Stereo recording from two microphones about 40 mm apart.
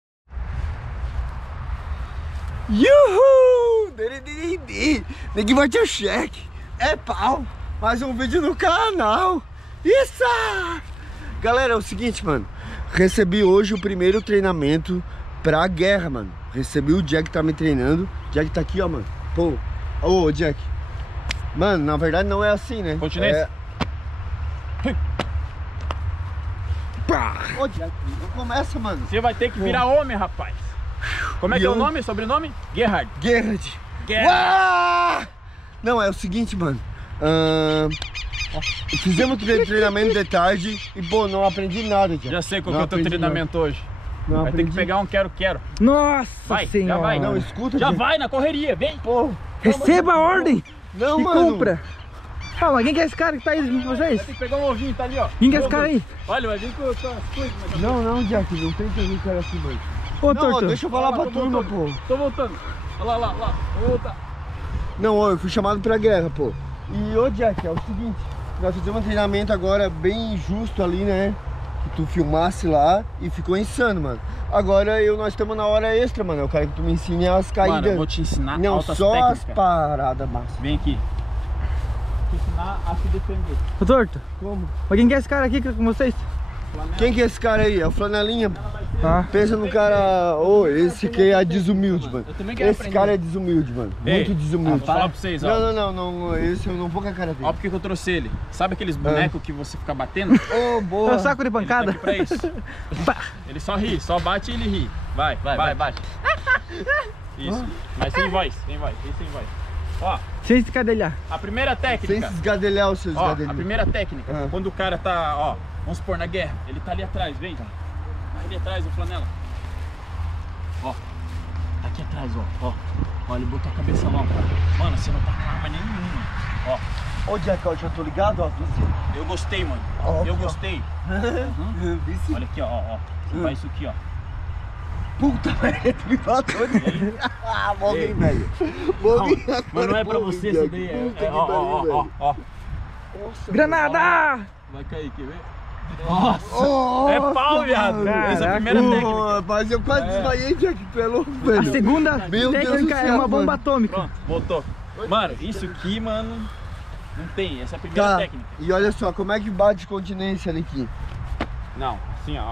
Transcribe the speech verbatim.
Yuhu! Ninguém vai ter cheque. É pau. Mais um vídeo no canal. Isso! Galera, é o seguinte, mano. Recebi hoje o primeiro treinamento pra guerra, mano. Recebi o Jack tá me treinando. Jack tá aqui, ó, mano. Pô. Ô, oh, Jack. Mano, na verdade não é assim, né? Continência. É... Ô, Jack, não começa, mano. Você vai ter que virar Pô. homem, rapaz. Como é que eu... é o nome, sobrenome? Gerhard. Gerhard. Gerhard. Não, é o seguinte, mano. Uh... Fizemos treinamento de tarde e, pô, não aprendi nada, Jack. Já sei qual que é o teu treinamento nada. hoje. Não vai aprendi. ter que pegar um quero-quero. Nossa vai, senhora. Já vai. Não, escuta, Já Jack. vai na correria, vem. Pô. Receba a ordem. Não, e mano. compra. Ah, mas quem que é esse cara que tá aí com vocês? Vai ter que pegar um ovinho, tá ali, ó. Quem que é esse cara aí? Olha, vai vir com as coisas. Não, não, Jack, não tem que ter um cara assim, mano. Ô, não, ó, deixa eu falar pra turma, pô. Tô voltando. Olha lá, lá, lá. Vou voltar. Não, ó, eu fui chamado pra guerra, pô. E, ô, Jack, é o seguinte. Nós fizemos um treinamento agora bem justo ali, né? Que tu filmasse lá e ficou insano, mano. Agora eu, nós estamos na hora extra, mano. Eu quero que tu me ensine as caídas. Mano, eu vou te ensinar Não, altas só técnicas. as paradas, massa. Vem aqui. Vou te ensinar a se defender. Ô, Torto. Como? Mas quem que é esse cara aqui com vocês? Flanela. Quem que é esse cara aí? É o Flanelinha? Ah. Pensa no cara... Ô, oh, esse aqui é desumilde, mano. Eu também quero esse aprender. cara é desumilde, mano. Ei, Muito desumilde. Vou falar pra vocês, ó. Não, não, não, não. Esse eu não vou com a cara dele. Ó, porque que eu trouxe ele. Sabe aqueles bonecos ah. que você fica batendo? Ô, oh, boa. É um saco de pancada. Ele tá aqui pra isso. Ele só ri, só bate e ele ri. Vai, vai, vai, bate. Isso. Mas sem voz, sem voz, sem voz. Ó. Sem esgadelhar. A primeira técnica. Sem esgadelhar os seus esgadelhos. A primeira técnica, ah. quando o cara tá, ó, vamos supor, na guerra, ele tá ali atrás, vem. Tá ali atrás, o Flanela. Ó. Tá aqui atrás, ó. Ó. Ó, ele botou a cabeça lá, cara. Mano, você não tá com arma nenhuma. Ó. Ô, Jack, eu já tô ligado, ó. Eu gostei, mano. Ó, eu aqui, gostei. Uhum. Olha aqui, ó, ó. Você uhum. faz isso aqui, ó. Puta merda, me matou de mim. Ah, morri, velho. Morri agora. Mas não é pra você isso daí. É, é, ó, ó, ó, ó. Nossa, Granada! Ó. Vai cair, quer ver? Nossa! Oh, é pau, viado! Essa é a primeira técnica. Oh, mas eu quase é. desmaiei, Jack, pelo velho. A segunda Meu técnica céu, é uma bomba mano. atômica. Pronto, voltou. Mano, isso aqui, mano, não tem. Essa é a primeira tá. técnica. E olha só, como é que bate continência ali aqui? Não, assim, ó.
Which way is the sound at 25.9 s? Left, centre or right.
Right.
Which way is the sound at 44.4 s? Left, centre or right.
Right.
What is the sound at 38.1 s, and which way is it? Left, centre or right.
Goose, centre.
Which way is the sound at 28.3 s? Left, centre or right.
Centre.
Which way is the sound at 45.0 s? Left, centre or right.
Right.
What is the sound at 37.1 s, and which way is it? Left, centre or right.
Speech, right.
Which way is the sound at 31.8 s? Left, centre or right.
Right.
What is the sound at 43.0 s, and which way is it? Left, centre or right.
Speech, centre.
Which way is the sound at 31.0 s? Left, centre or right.
Centre.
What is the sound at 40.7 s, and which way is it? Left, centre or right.
Speech, centre.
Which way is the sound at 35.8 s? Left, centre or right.
Centre.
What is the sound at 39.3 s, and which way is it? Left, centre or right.
Speech, centre.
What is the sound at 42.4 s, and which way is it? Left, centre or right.
Speech, right.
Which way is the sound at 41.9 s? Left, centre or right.
Centre.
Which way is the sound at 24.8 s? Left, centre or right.
Right.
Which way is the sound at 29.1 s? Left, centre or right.
Centre.